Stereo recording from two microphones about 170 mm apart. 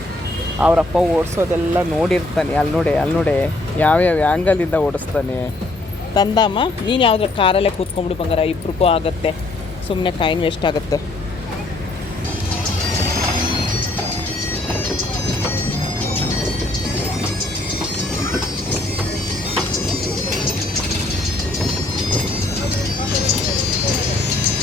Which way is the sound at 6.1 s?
25° left (ahead or behind).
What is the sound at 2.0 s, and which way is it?
Speech, 5° left (ahead or behind).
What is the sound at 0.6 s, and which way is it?
Speech, 5° right (ahead or behind).